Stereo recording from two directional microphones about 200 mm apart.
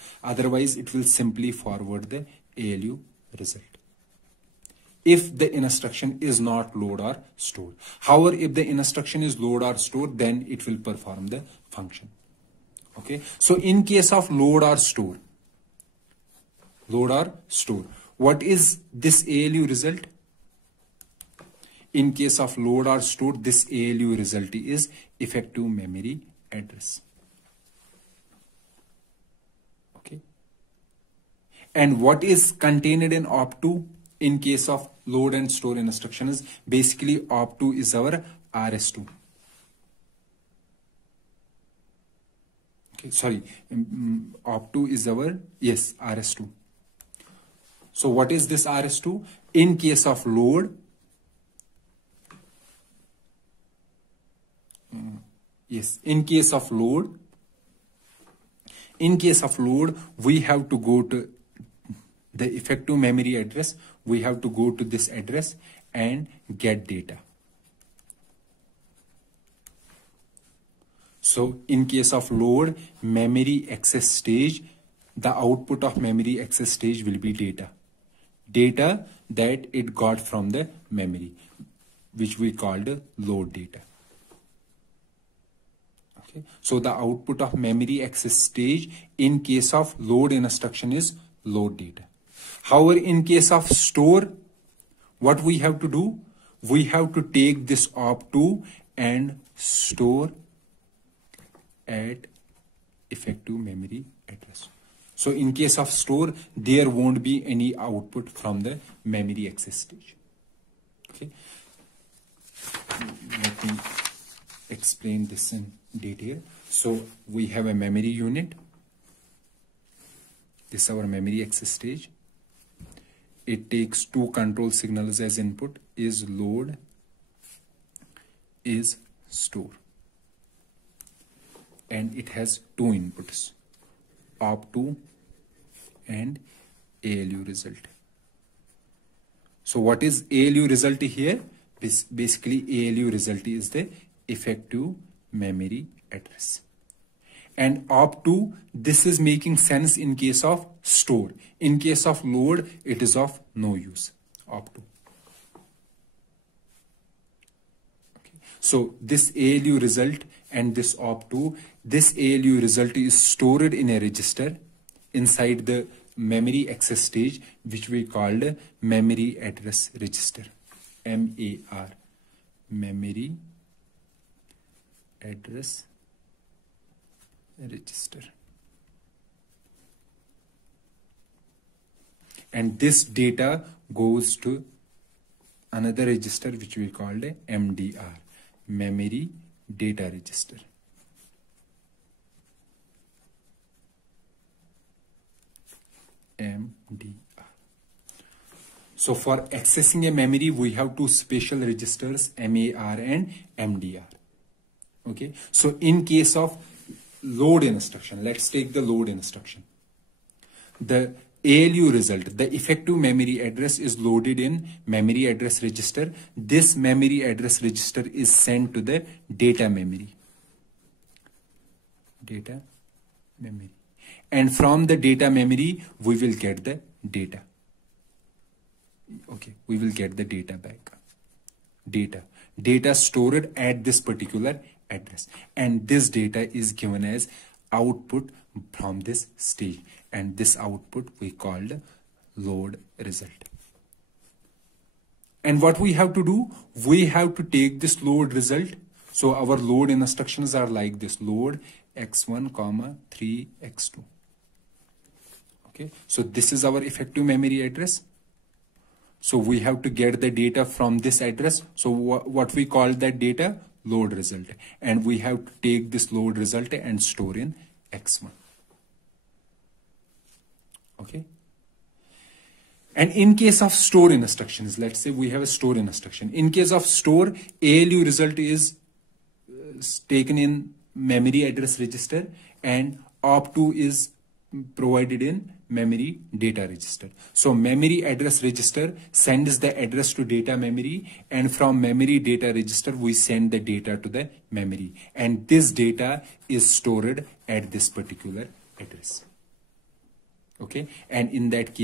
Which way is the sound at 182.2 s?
40° right (ahead or behind).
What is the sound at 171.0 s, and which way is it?
Speech, 35° right (ahead or behind).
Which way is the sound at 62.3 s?
45° right (ahead or behind).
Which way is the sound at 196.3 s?
45° right (ahead or behind).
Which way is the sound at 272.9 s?
45° right (ahead or behind).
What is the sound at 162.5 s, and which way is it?
Speech, 45° right (ahead or behind).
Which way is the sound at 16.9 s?
35° right (ahead or behind).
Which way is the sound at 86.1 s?
30° right (ahead or behind).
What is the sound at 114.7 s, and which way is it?
Speech, 35° right (ahead or behind).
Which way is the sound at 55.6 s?
40° right (ahead or behind).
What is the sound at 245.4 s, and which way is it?
A man's voice, 40° right (ahead or behind).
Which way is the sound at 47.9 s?
30° right (ahead or behind).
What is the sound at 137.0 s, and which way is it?
Speech, 50° right (ahead or behind).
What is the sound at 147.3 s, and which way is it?
Speech, 40° right (ahead or behind).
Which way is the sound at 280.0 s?
40° right (ahead or behind).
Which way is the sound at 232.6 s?
45° right (ahead or behind).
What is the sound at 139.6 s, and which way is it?
Speech, 50° right (ahead or behind).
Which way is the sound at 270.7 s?
35° right (ahead or behind).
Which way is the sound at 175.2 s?
45° right (ahead or behind).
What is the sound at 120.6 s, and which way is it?
Speech, 45° right (ahead or behind).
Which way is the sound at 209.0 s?
35° right (ahead or behind).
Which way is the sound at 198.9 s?
35° right (ahead or behind).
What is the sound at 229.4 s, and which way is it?
Speech, 50° right (ahead or behind).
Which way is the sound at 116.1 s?
35° right (ahead or behind).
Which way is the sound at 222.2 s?
45° right (ahead or behind).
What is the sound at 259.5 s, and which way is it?
Speech, 40° right (ahead or behind).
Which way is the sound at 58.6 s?
35° right (ahead or behind).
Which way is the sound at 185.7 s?
50° right (ahead or behind).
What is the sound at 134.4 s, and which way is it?
Speech, 50° right (ahead or behind).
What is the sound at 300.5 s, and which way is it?
Speech, 40° right (ahead or behind).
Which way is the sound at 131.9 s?
40° right (ahead or behind).